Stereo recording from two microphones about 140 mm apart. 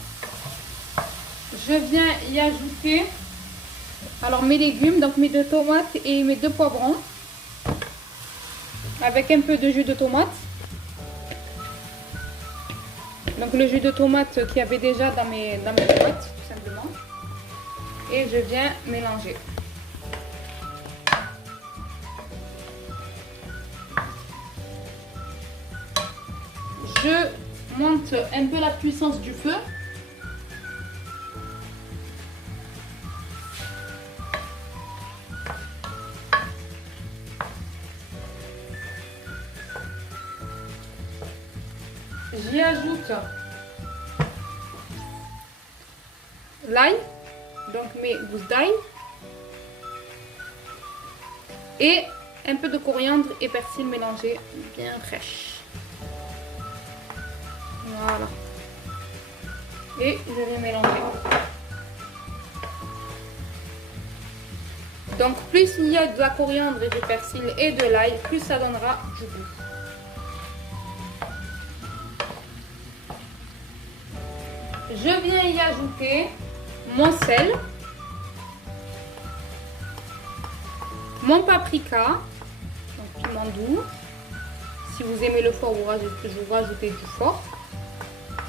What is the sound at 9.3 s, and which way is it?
Speech, 50° right (ahead or behind).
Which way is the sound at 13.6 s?
50° right (ahead or behind).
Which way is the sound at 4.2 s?
30° right (ahead or behind).